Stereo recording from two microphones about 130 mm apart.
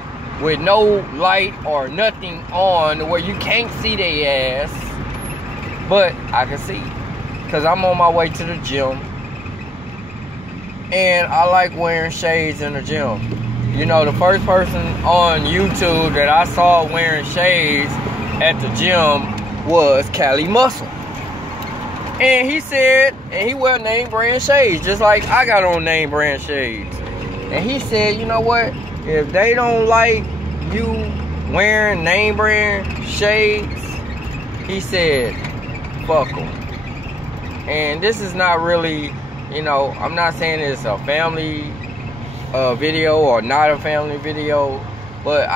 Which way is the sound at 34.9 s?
5° right (ahead or behind).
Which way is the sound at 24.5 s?
25° right (ahead or behind).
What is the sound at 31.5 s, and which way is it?
Speech, 10° right (ahead or behind).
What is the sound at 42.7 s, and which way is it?
Speech, 10° right (ahead or behind).